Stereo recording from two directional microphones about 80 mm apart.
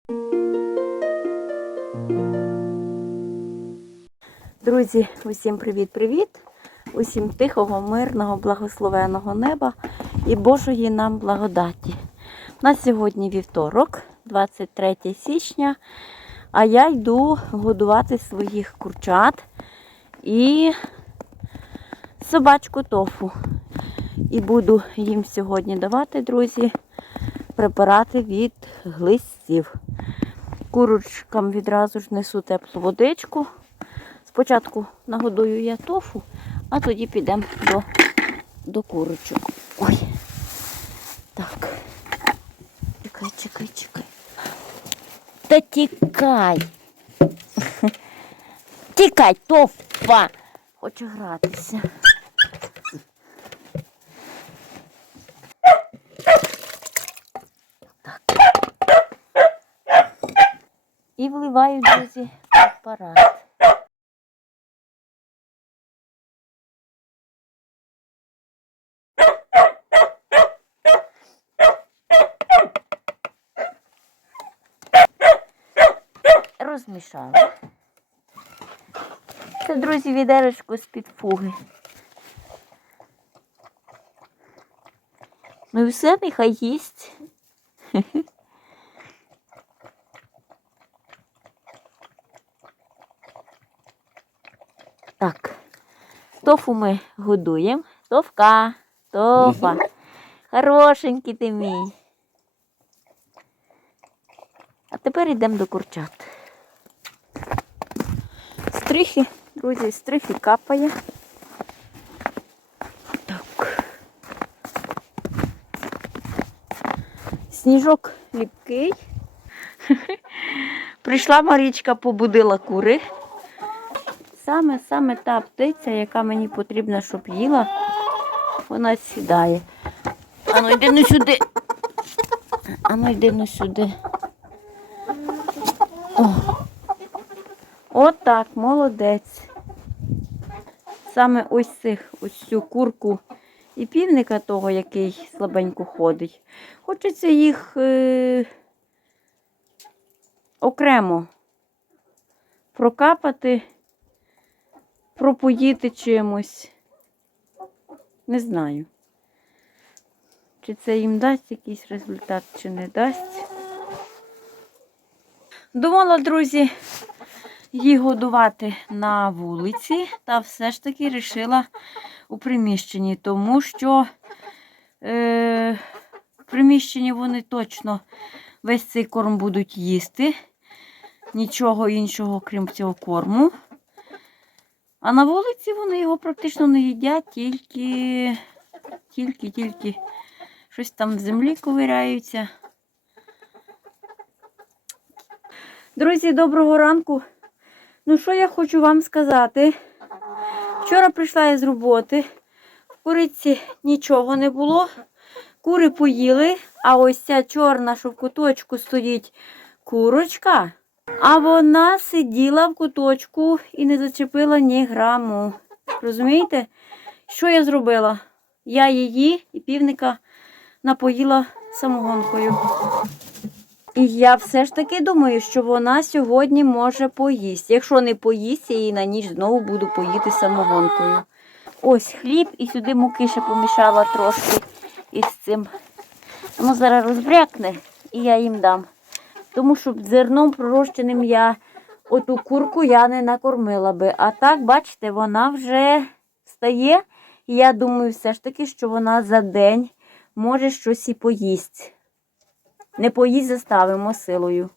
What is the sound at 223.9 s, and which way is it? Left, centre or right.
A woman's voice, left.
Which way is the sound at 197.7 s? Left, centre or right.
Left.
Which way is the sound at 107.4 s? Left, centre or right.
Centre.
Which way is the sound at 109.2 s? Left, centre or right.
Left.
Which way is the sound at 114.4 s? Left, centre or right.
Right.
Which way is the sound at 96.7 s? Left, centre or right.
Centre.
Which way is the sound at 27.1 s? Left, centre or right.
Left.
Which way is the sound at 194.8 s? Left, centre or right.
Centre.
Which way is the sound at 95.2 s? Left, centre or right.
Centre.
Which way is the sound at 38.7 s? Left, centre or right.
Left.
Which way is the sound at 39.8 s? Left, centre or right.
Left.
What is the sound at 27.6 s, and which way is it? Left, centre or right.
Speech, left.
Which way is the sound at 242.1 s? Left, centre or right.
Left.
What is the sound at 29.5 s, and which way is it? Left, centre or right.
Speech, left.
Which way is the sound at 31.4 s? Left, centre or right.
Left.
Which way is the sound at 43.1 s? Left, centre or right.
Left.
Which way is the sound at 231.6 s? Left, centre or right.
Left.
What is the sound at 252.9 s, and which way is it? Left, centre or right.
Speech, left.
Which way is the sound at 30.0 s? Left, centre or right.
Centre.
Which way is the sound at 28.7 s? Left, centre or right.
Left.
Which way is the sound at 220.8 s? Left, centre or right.
Left.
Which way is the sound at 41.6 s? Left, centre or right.
Left.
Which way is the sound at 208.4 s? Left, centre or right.
Left.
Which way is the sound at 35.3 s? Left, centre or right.
Left.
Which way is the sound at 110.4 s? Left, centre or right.
Left.